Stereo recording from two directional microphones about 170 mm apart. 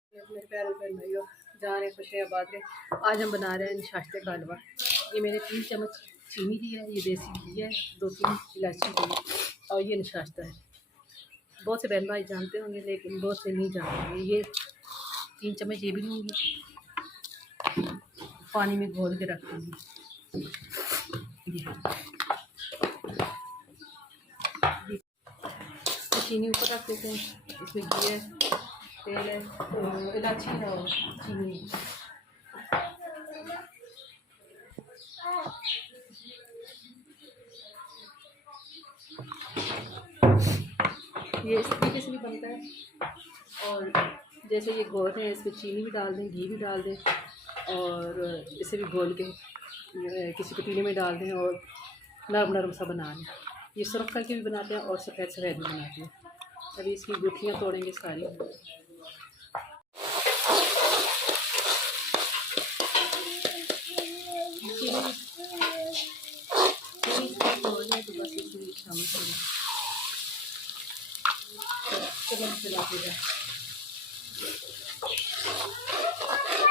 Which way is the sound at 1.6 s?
10° right (ahead or behind).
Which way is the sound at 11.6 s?
10° right (ahead or behind).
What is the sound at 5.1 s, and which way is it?
Speech, 15° left (ahead or behind).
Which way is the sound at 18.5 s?
10° right (ahead or behind).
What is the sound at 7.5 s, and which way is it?
Speech, 15° left (ahead or behind).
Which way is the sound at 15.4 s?
5° right (ahead or behind).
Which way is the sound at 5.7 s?
30° left (ahead or behind).